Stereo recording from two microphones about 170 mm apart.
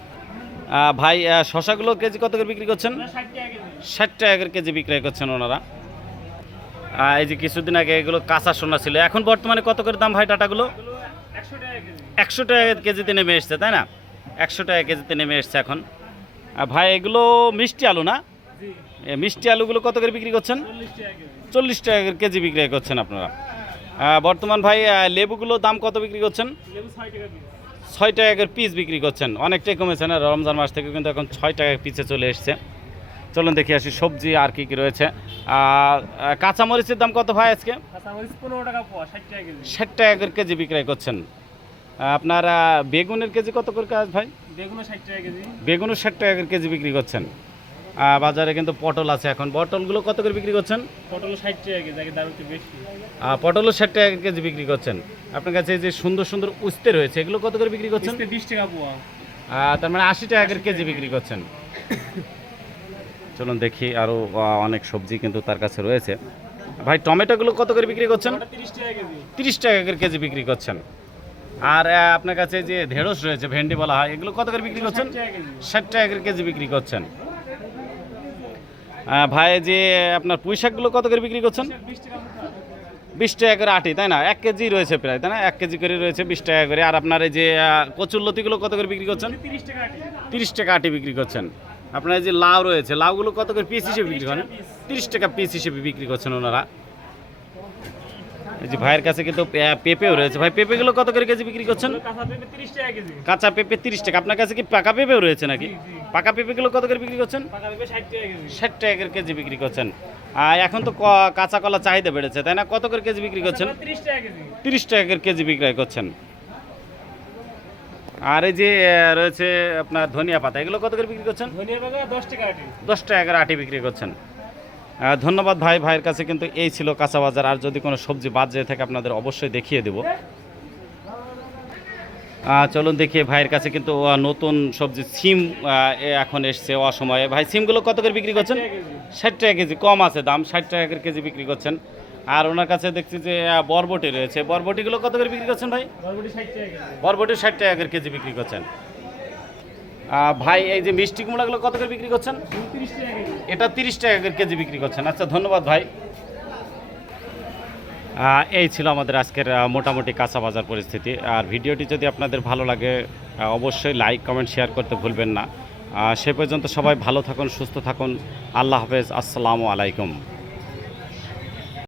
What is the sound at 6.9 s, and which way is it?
Speech, centre (ahead or behind).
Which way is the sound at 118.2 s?
5° right (ahead or behind).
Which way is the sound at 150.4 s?
Centre (ahead or behind).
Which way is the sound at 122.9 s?
5° right (ahead or behind).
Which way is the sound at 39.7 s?
5° right (ahead or behind).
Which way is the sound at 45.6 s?
5° right (ahead or behind).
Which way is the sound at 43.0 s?
Centre (ahead or behind).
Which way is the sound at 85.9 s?
5° right (ahead or behind).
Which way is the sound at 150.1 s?
5° right (ahead or behind).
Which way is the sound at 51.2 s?
50° right (ahead or behind).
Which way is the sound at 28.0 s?
Centre (ahead or behind).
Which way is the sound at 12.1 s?
Centre (ahead or behind).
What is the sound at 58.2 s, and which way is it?
Speech, 90° right.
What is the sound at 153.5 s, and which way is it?
Speech, centre (ahead or behind).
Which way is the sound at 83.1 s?
Centre (ahead or behind).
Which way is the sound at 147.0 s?
5° left (ahead or behind).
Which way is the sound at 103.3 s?
Centre (ahead or behind).